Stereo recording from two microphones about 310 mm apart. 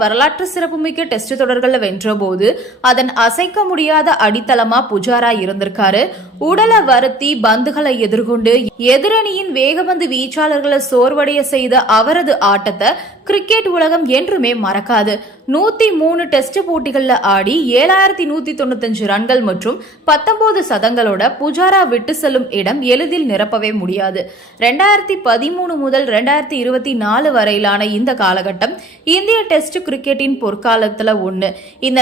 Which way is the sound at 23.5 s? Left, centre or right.
Left.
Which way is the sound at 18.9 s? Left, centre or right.
Centre.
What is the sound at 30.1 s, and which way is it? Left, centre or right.
A woman's voice, centre.